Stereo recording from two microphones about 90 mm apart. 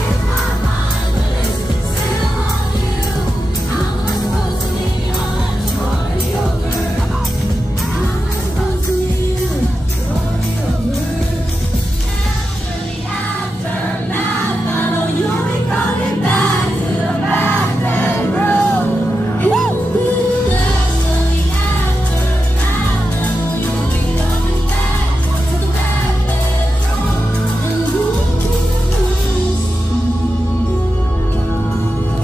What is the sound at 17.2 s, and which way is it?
Crowd, 25° left (ahead or behind).